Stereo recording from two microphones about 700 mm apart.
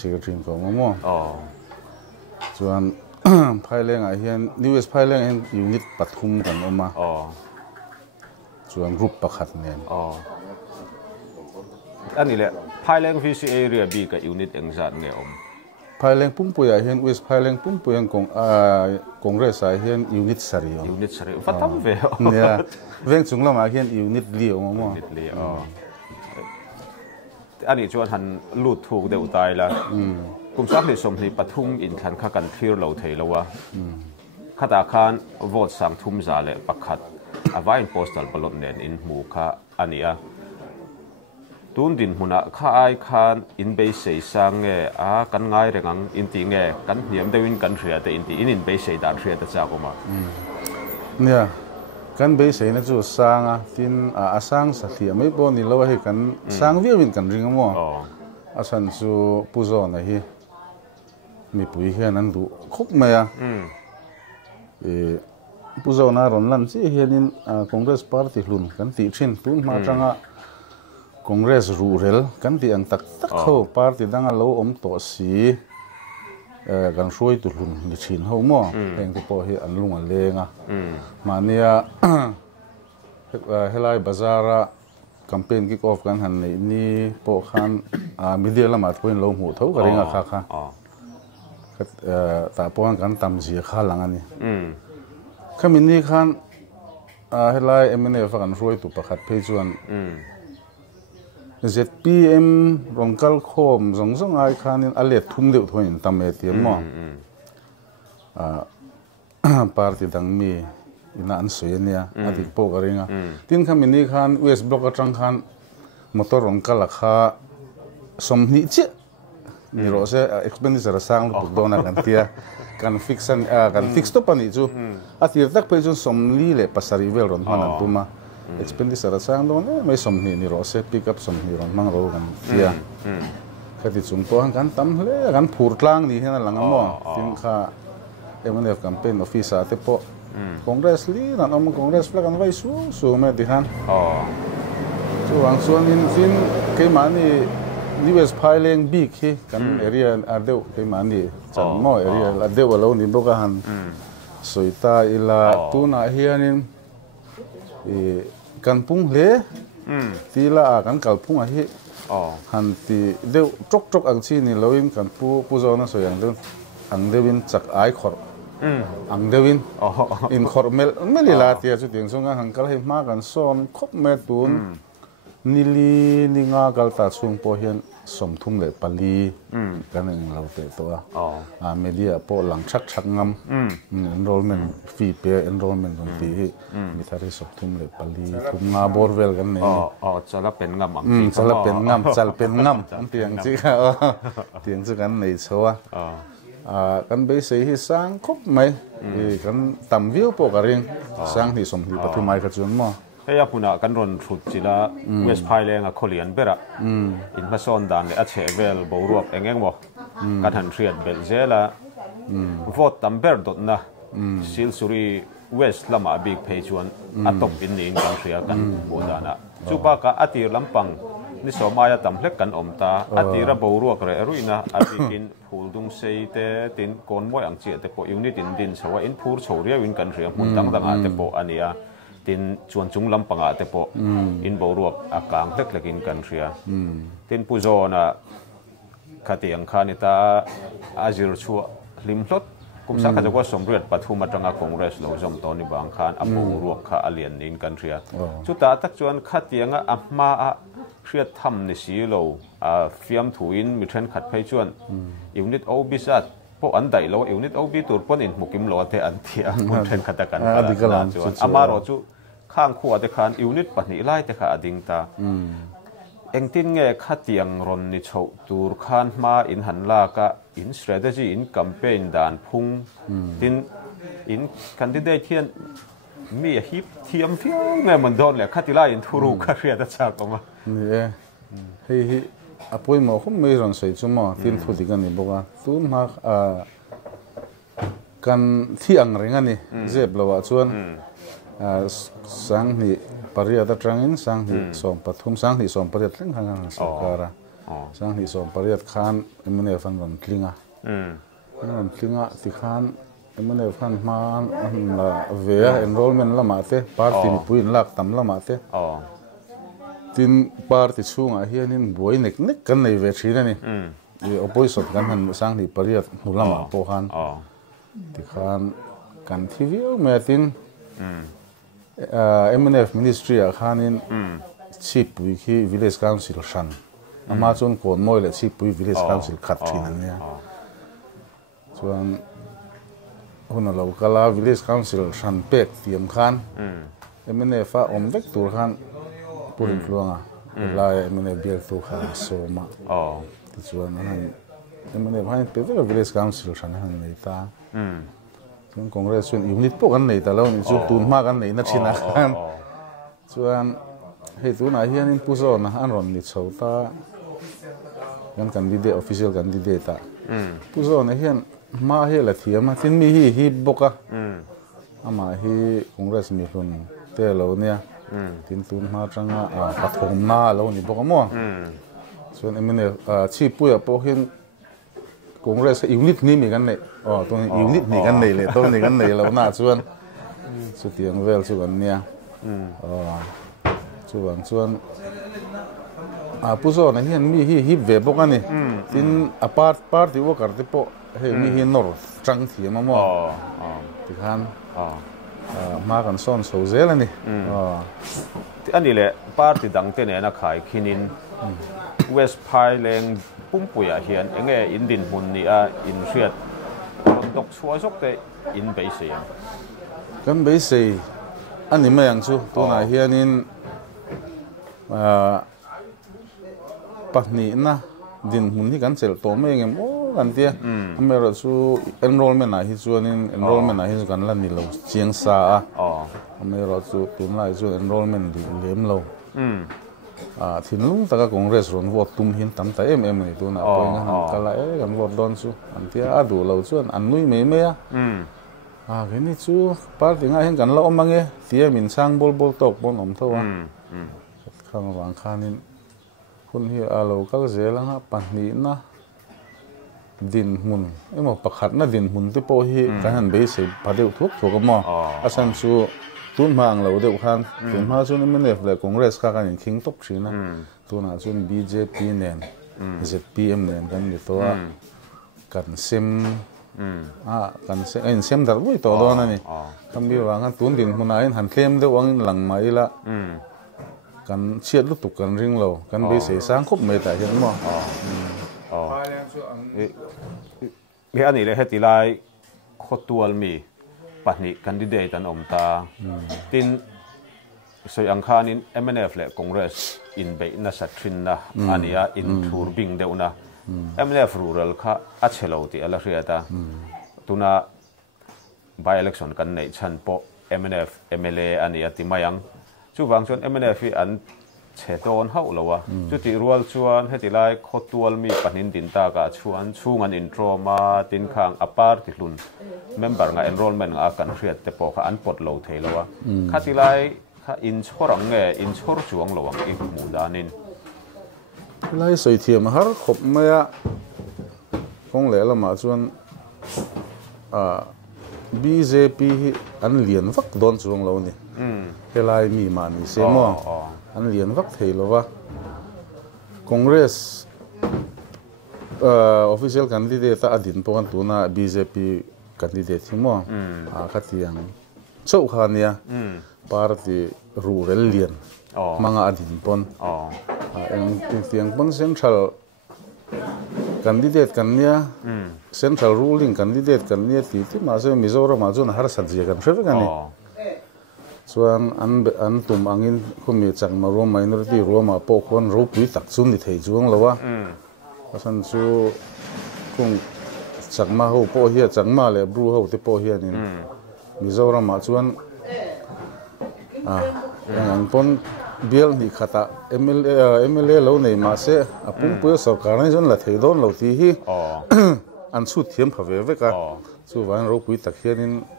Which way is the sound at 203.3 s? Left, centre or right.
Left.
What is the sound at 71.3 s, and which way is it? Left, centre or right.
Speech, right.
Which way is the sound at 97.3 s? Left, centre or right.
Right.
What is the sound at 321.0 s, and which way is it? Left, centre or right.
Speech, left.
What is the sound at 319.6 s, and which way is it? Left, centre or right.
Speech, right.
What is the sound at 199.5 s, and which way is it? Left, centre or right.
Speech, right.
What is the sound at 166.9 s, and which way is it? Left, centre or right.
Speech, right.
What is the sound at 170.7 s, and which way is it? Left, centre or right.
Speech, right.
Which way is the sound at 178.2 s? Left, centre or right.
Right.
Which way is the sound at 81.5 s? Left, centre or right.
Right.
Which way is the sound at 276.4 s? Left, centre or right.
Left.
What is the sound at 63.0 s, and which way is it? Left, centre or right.
Speech, right.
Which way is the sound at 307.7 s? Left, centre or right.
Right.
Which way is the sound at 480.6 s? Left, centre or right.
Left.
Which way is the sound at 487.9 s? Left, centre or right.
Left.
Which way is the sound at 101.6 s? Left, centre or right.
Right.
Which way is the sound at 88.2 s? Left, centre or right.
Right.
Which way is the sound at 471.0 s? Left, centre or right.
Right.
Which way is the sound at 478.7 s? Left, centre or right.
Left.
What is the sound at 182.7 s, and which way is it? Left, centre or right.
Speech, right.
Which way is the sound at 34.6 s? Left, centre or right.
Left.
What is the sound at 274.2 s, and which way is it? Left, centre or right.
Speech, left.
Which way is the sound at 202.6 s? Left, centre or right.
Right.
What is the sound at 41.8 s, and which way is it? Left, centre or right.
Speech, left.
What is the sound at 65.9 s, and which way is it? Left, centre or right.
Speech, right.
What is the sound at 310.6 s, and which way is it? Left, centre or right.
Speech, right.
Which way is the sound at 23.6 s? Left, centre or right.
Right.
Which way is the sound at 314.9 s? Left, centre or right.
Right.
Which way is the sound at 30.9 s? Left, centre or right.
Left.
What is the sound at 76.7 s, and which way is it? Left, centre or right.
Speech, right.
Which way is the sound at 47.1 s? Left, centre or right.
Left.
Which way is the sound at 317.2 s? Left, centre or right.
Left.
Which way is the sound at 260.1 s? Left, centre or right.
Left.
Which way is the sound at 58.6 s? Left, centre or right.
Right.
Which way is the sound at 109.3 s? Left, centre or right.
Right.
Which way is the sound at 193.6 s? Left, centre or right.
Right.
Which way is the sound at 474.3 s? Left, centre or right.
Right.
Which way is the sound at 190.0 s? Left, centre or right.
Left.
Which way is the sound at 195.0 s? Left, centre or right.
Right.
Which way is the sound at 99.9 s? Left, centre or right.
Left.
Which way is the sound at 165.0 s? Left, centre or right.
Right.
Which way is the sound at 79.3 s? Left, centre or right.
Right.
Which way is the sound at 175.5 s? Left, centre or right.
Right.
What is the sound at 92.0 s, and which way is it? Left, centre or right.
Speech, right.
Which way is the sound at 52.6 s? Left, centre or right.
Right.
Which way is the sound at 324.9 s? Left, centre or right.
Right.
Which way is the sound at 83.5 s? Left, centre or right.
Right.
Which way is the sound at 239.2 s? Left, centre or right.
Left.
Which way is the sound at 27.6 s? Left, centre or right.
Left.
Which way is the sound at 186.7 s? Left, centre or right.
Left.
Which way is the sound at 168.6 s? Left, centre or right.
Left.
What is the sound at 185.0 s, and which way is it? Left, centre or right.
Speech, right.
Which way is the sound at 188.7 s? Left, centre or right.
Right.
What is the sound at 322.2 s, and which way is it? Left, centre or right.
Speech, right.